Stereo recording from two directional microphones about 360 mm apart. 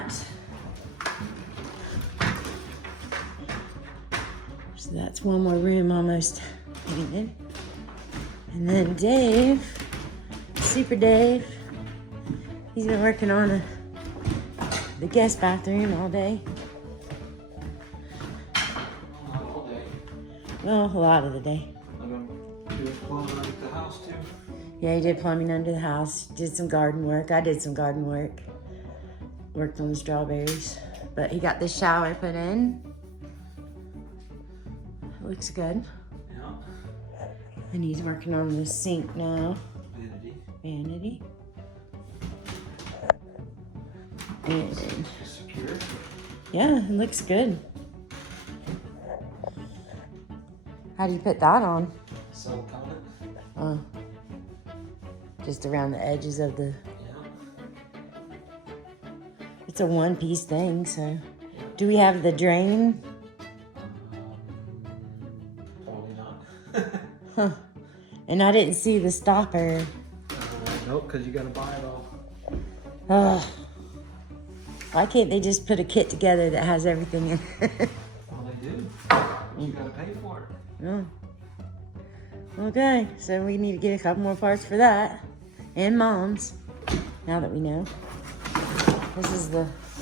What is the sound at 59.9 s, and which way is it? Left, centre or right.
A woman's voice, centre.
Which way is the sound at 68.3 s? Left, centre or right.
Centre.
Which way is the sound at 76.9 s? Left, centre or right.
Left.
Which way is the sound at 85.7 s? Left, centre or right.
Left.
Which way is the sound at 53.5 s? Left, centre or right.
Centre.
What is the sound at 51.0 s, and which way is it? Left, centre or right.
A woman's voice, centre.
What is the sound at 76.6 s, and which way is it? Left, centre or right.
A woman's voice, centre.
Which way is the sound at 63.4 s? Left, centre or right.
Centre.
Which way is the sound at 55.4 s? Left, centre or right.
Centre.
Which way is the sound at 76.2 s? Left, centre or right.
Left.